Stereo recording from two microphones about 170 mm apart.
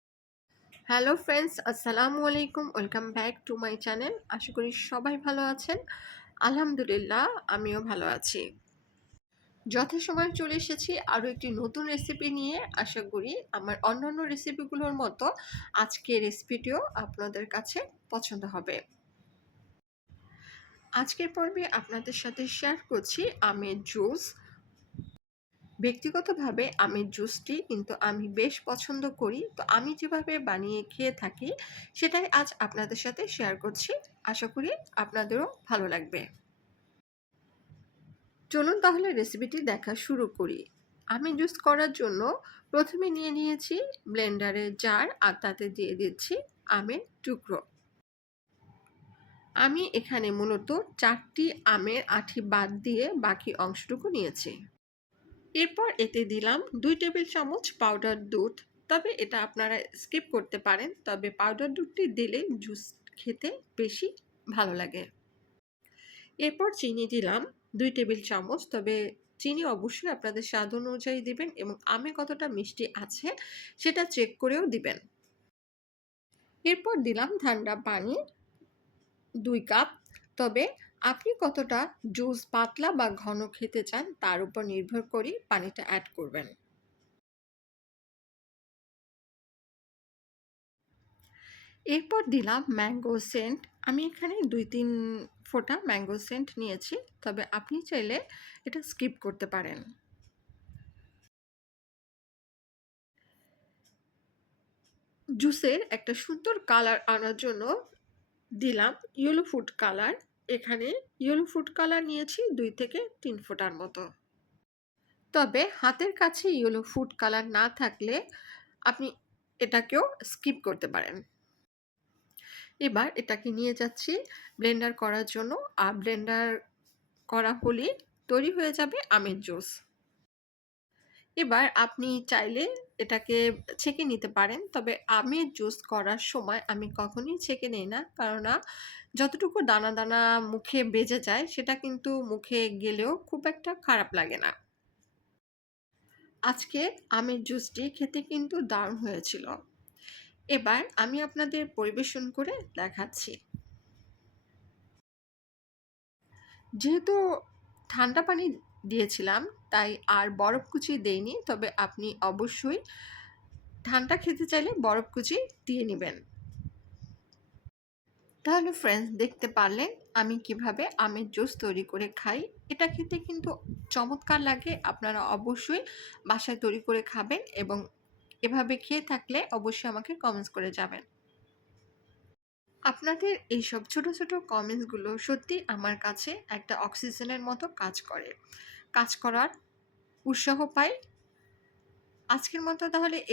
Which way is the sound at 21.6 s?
40° left (ahead or behind).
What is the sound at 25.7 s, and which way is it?
A woman's voice, 30° left (ahead or behind).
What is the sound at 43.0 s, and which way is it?
A woman's voice, 25° left (ahead or behind).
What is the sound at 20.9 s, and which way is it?
A woman's voice, 35° left (ahead or behind).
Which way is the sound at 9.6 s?
25° left (ahead or behind).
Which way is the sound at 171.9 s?
35° left (ahead or behind).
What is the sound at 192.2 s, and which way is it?
Speech, 35° left (ahead or behind).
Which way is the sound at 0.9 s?
25° left (ahead or behind).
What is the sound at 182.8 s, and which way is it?
Speech, 30° left (ahead or behind).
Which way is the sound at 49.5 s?
30° left (ahead or behind).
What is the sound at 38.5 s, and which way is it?
Speech, 25° left (ahead or behind).